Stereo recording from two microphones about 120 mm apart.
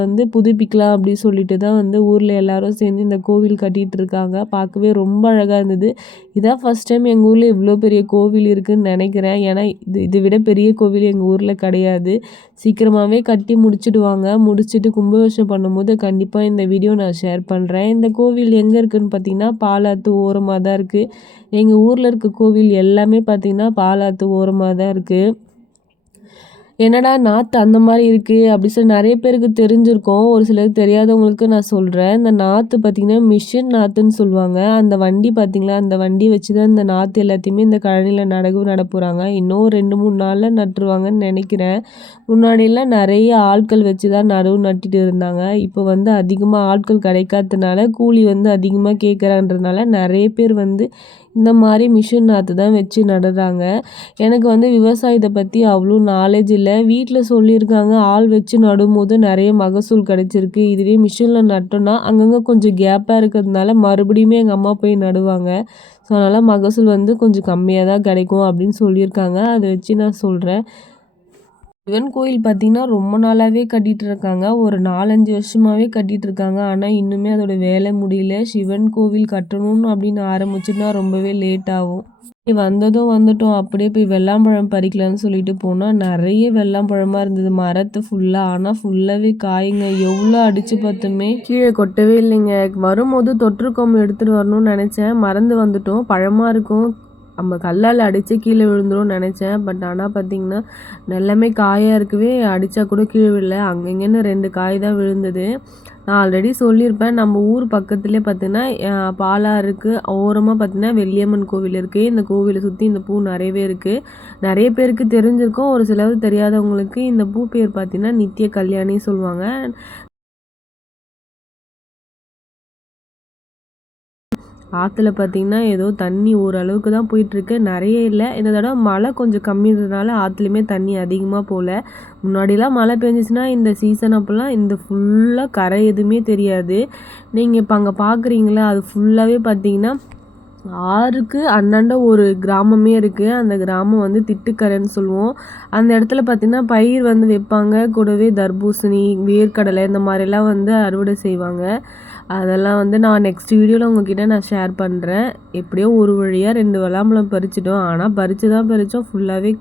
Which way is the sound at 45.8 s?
45° left (ahead or behind).